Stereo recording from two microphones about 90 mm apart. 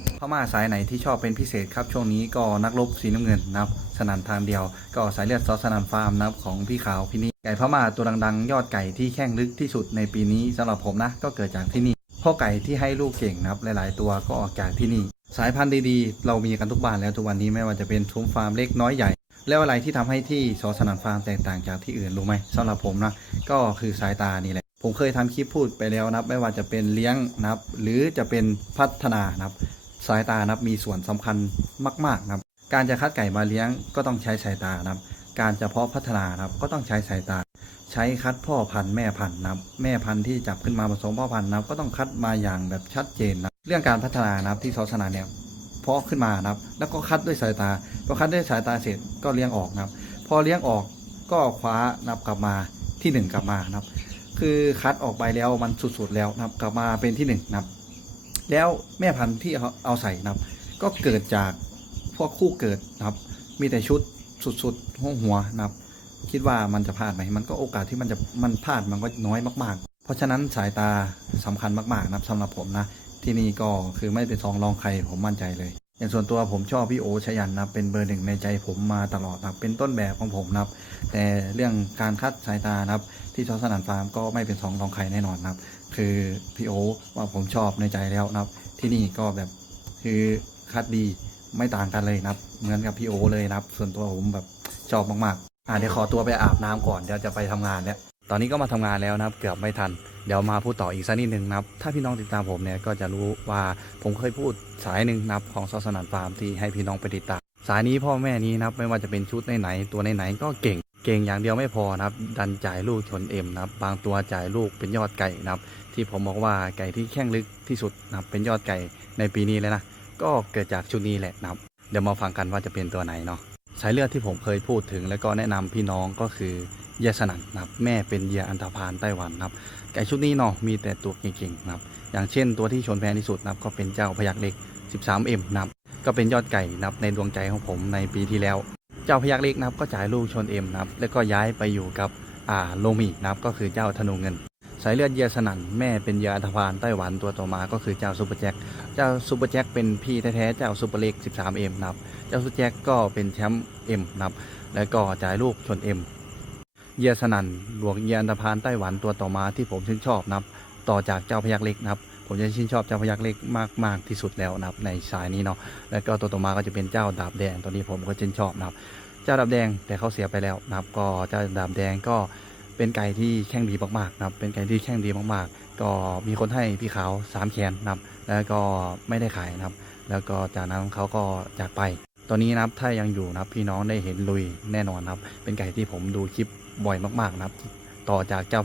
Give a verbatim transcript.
พม่าสายไหนที่ชอบเป็นพิเศษครับช่วงนี้ก็นักรบสีน้ำเงินนะครับสนั่นทางเดียวก็สายเลือดซอสนั่นฟาร์มนะครับของพี่ขาวพี่นี้ไก่พม่าตัวดังๆยอดไก่ที่แข้งลึกที่สุดในปีนี้สำหรับผมนะก็เกิดจากที่นี่พ่อไก่ที่ให้ลูกเก่งนะครับหลายๆตัวก็ออกจากที่นี่สายพันธุ์ดีๆเรามีกันทุกบ้านแล้วทุกวันนี้ไม่ว่าจะเป็นซุ้มฟาร์มเล็กน้อยใหญ่แล้วอะไรที่ทำให้ที่ซอสนั่นฟาร์มแตกต่างจากที่อื่นรู้ไหมสำหรับผมนะก็คือสายตานี่แหละผมเคยทำคลิปพูดไปแล้วนะครับไม่ว่าจะเป็นเลี้ยงนะครับหรือจะเป็นพัฒนานะครับสายตานะครับมีส่วนสำคัญมากๆนะครับการจะคัดไก่มาเลี้ยงก็ต้องใช้สายตานะครับการจะเพาะพัฒนานะครับก็ต้องใช้สายตาใช้คัดพ่อพันธุ์แม่พันธุ์นะครับแม่พันธุ์ที่จับขึ้นมาผสมพ่อพันธุ์นะครับก็ต้องคัดมาอย่างแบบชัดเจนนะเรื่องการพัฒนานะครับที่ซอสนั่นเนี่ยเพาะขึ้นมานะครับแล้วก็คัดด้วยสายตาพอคัดด้วยสายตาเสร็จก็เลี้ยงออกนะครับพอเลี้ยงออกก็คว้านับกลับมาที่หนึ่งกลับมานะครับคือคัดออกไปแล้วมันสุดๆแล้วนะครับกลับมาเป็นที่หนึ่งนะครับแล้วแม่พันธุ์ที่เอาใส่นะครับก็เกิดจากพวกคู่เกิดนะครับมีแต่ชุดสุดๆหัวหัวนะครับคิดว่ามันจะพลาดไหมมันก็โอกาสที่มันจะมันพลาดมันก็น้อยมากๆเพราะฉะนั้นสายตาสำคัญมากๆนะครับสำหรับผมนะที่นี่ก็คือไม่เป็นซองรองใครผมมั่นใจเลยอย่างส่วนตัวผมชอบพี่โอชยันนะเป็นเบอร์หนึ่งในใจผมมาตลอดนะเป็นต้นแบบของผมนะครับแต่เรื่องการคัดสายตานะครับที่ซอสนั่นฟาร์มก็ไม่เป็นซองรองใครแน่นอนนะครับคือพี่โอว่าผมชอบในใจแล้วนะครับที่นี่ก็แบบคือคัดดีไม่ต่างกันเลยนะครับเหมือนกับพี่โอเลยนะครับส่วนตัวผมแบบชอบมากๆอ่ะเดี๋ยวขอตัวไปอาบน้ำก่อนเดี๋ยวจะไปทำงานแล้วตอนนี้ก็มาทำงานแล้วนะครับเกือบไม่ทันเดี๋ยวมาพูดต่ออีกสักนิดนึงนะครับถ้าพี่น้องติดตามผมเนี่ยก็จะรู้ว่าผมเคยพูดสายหนึ่งนะครับของซอสนั่นฟาร์มที่ให้พี่น้องไปติดตามสายนี้พ่อแม่นี้นะครับไม่ว่าจะเป็นชุดไหนๆตัวไหนๆก็เก่งเก่งอย่างเดียวไม่พอนะครับดันจ่ายลูกชนเอ็มนะครับบางตัวจ่ายลูกเป็นยอดไก่นะครับที่ผมบอกว่าไก่ที่แข้งลึกที่สุดนะครับเป็นยอดไก่ในปีนี้เลยนะก็เกิดจากชุดนี้แหละนะครับเดี๋ยวมาฟังกันว่าจะเป็นตัวไหนเนาะสายเลือดที่ผมเคยพูดถึงแล้วก็แนะนำพี่น้องก็คือเยสนันนะครับแม่เป็นเยียอันธพาลไต้หวันนะครับไก่ชุดนี้เนาะมีแต่ตัวเก่งๆนะครับอย่างเช่นตัวที่ชนแพงที่สุดนะครับก็เป็นเจ้าพยัคฆ์เล็ก สิบสามเอ็ม นะครับก็เป็นยอดไก่นะครับในดวงใจของผมในปีที่แล้วเจ้าพยัคฆ์เล็กนะครับก็จ่ายลูกชนเอ็มนะครับแล้วก็ย้ายไปอยู่กับอ่าโลมีนะครับก็คือเจ้าธนูเงินสายเลือดเยสนันแม่เป็นเยียอันธพาลไต้หวันตัวต่อมาก็คือเจ้าซูเปอร์แจ็คเจ้าซูเปอร์แจ็คเป็นพี่แท้ๆเจ้าซูเปอร์เล็ก สิบสามเอ็ม นะครับเจ้าซูเปอร์แจ็คก็เป็นแชมป์เอ็มนะครับแล้วก็จ่ายลูกชนเอ็มเยสนันบวกเยียอันธพาลไต้หวันตัวต่อมาที่ผมชื่นชอบนะครับต่อจากเจ้าพยัคฆ์เล็กนะครับผมจะชื่นชอบเจ้าพยัคฆ์เล็กมากๆที่สุดแล้วนะครับในสายนี้เนาะแล้วก็ตัวต่อมาก็จะเป็นเจ้าดาบแดงตัวนี้ผมก็ชื่นชอบนะครับเจ้าดาบแดงแต่เขาเสียไปแล้วนะครับก็เจ้าดาบแดงก็เป็นไก่ที่แข้งดีมากๆนะครับเป็นไก่ที่แข้งดีมากๆก็มีคนให้พี่ขาวสามแขนนะครับแล้วก็ไม่ได้ขายนะครับแล้วก็จากนั้นเขาก็จากไปตอนนี้นะครับถ้ายังอยู่นะครับพี่น้องได้เห็นลุยแน่นอนครับเป็นไก่ที่ผมดูคลิปบ่อยมากๆนะครับต่อจากเจ้า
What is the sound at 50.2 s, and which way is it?
Cricket, 5° right (ahead or behind).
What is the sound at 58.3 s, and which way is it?
Speech, 10° right (ahead or behind).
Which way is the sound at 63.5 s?
5° right (ahead or behind).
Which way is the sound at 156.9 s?
15° right (ahead or behind).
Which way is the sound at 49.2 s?
15° right (ahead or behind).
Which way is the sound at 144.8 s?
15° right (ahead or behind).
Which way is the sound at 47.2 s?
10° right (ahead or behind).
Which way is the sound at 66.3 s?
15° right (ahead or behind).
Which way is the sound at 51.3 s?
5° right (ahead or behind).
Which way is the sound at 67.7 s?
15° right (ahead or behind).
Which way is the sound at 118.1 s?
5° right (ahead or behind).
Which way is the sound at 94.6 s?
10° right (ahead or behind).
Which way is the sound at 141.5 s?
5° right (ahead or behind).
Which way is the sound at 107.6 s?
Centre (ahead or behind).